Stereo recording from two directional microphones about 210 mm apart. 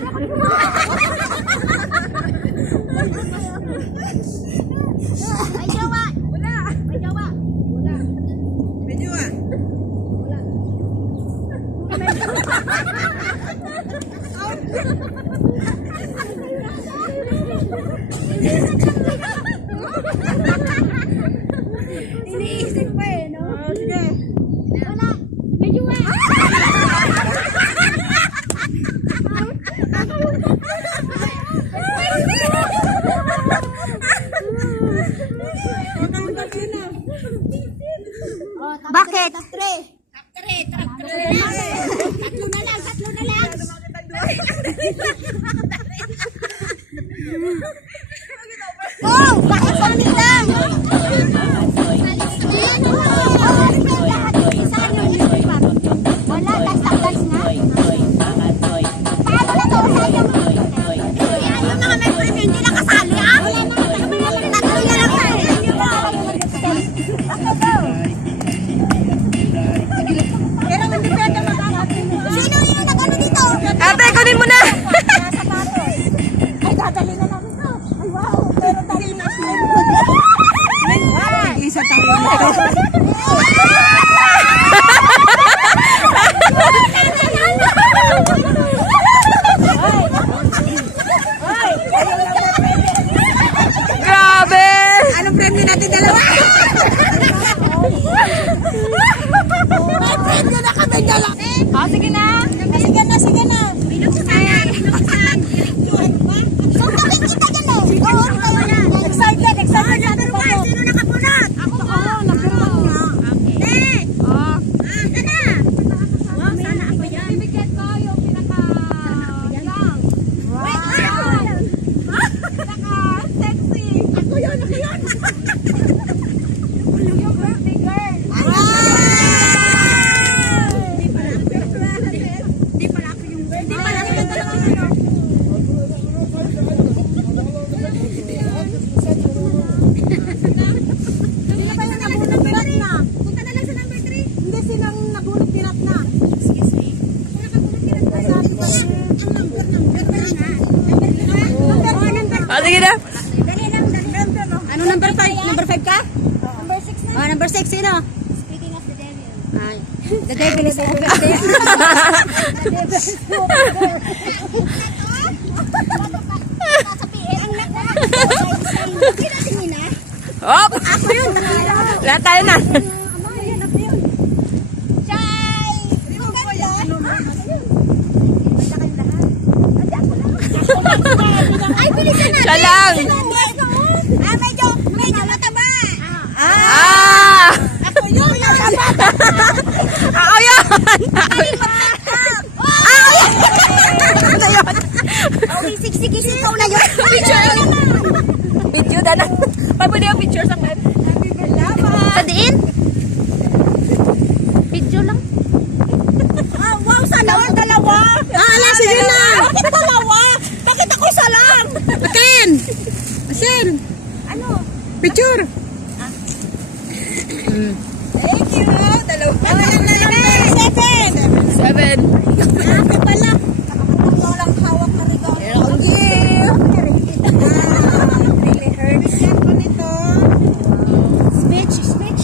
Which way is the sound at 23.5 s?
15° right (ahead or behind).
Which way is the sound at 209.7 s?
25° right (ahead or behind).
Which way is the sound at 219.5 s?
50° right (ahead or behind).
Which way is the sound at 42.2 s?
25° right (ahead or behind).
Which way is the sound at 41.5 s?
Centre (ahead or behind).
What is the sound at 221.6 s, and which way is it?
Vehicle, 45° right (ahead or behind).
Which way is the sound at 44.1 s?
10° left (ahead or behind).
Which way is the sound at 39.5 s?
15° right (ahead or behind).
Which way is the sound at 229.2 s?
10° right (ahead or behind).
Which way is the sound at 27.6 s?
10° right (ahead or behind).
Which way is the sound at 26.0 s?
15° right (ahead or behind).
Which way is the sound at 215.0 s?
45° left (ahead or behind).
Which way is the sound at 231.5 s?
50° right (ahead or behind).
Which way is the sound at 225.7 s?
15° left (ahead or behind).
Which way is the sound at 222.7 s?
50° left (ahead or behind).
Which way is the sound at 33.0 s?
10° left (ahead or behind).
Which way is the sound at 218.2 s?
20° left (ahead or behind).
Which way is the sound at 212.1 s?
45° left (ahead or behind).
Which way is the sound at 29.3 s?
10° left (ahead or behind).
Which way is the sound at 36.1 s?
10° right (ahead or behind).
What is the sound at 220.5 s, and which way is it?
Vehicle, 30° left (ahead or behind).